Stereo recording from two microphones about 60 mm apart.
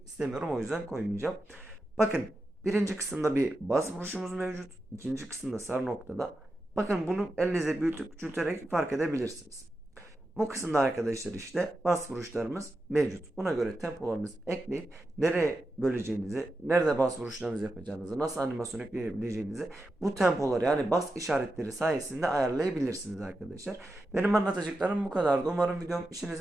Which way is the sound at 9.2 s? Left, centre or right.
Right.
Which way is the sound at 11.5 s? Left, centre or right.
Centre.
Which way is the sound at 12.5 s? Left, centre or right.
Right.